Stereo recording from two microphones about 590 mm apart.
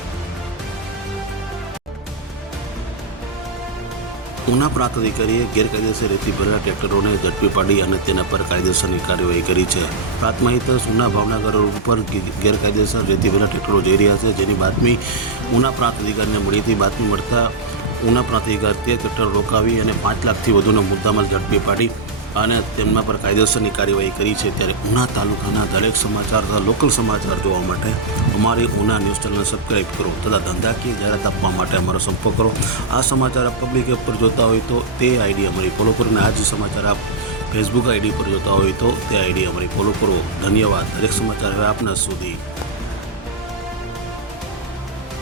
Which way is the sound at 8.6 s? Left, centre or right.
Left.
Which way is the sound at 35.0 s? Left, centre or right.
Left.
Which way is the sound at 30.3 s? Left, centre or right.
Left.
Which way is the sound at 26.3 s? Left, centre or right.
Left.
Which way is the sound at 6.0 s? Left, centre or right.
Left.